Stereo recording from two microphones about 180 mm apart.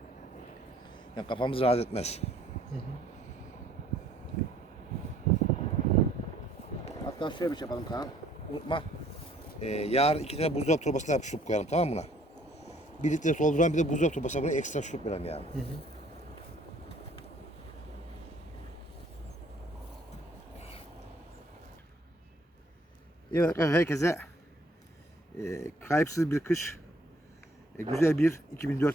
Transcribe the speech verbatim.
Yani kafamız rahat etmez. Hı hı. Hatta şöyle bir şey yapalım Kaan. Unutma. Ee, yarın iki tane buzdolabı torbasına şurup koyalım, tamam mı buna? Bir litre dolduran bir de buzdolabı torbasına bunu ekstra şurup verelim yani. Hı hı. Evet arkadaşlar, herkese e, kayıpsız bir kış, e, güzel bir iki bin dört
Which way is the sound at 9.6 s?
35° left (ahead or behind).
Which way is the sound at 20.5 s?
35° left (ahead or behind).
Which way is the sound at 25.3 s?
15° left (ahead or behind).